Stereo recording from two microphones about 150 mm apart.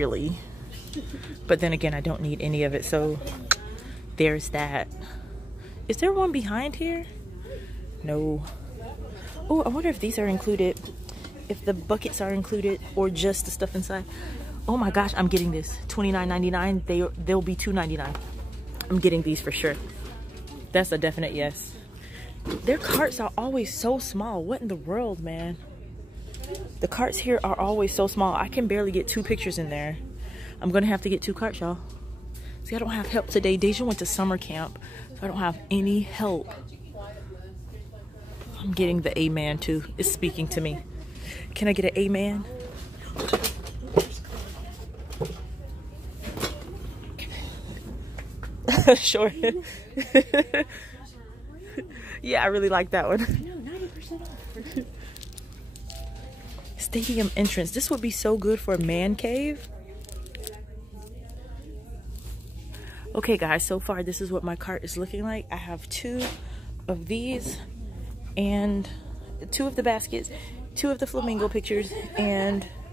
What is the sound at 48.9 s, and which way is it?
Speech, 10° right (ahead or behind).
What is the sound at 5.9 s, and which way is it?
Speech, 10° right (ahead or behind).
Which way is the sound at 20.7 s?
15° right (ahead or behind).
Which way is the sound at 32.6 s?
5° left (ahead or behind).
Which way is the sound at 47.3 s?
25° right (ahead or behind).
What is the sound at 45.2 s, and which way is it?
Bird, 25° right (ahead or behind).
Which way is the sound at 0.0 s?
15° right (ahead or behind).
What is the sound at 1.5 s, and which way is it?
Speech, 5° right (ahead or behind).